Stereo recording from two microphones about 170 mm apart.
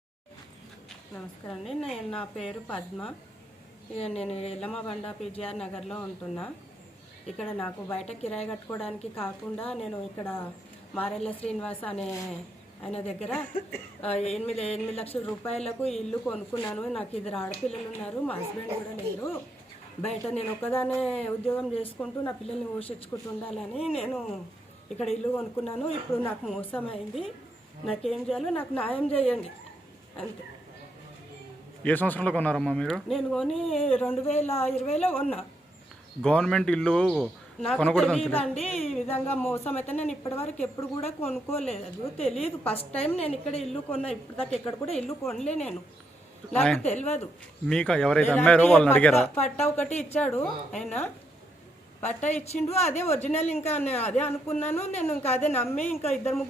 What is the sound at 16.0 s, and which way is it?
A woman's voice, 5° left (ahead or behind).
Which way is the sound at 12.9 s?
40° left (ahead or behind).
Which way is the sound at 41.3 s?
40° left (ahead or behind).